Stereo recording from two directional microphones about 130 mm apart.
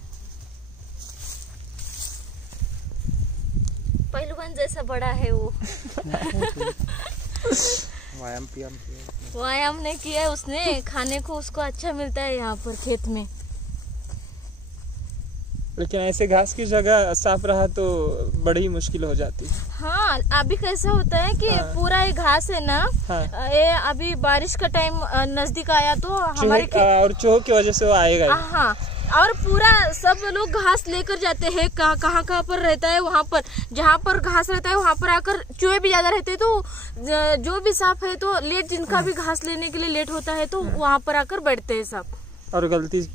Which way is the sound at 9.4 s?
10° left (ahead or behind).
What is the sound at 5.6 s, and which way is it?
Speech, 25° right (ahead or behind).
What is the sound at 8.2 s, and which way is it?
Speech, 15° right (ahead or behind).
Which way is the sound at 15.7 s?
40° right (ahead or behind).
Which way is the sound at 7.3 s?
25° right (ahead or behind).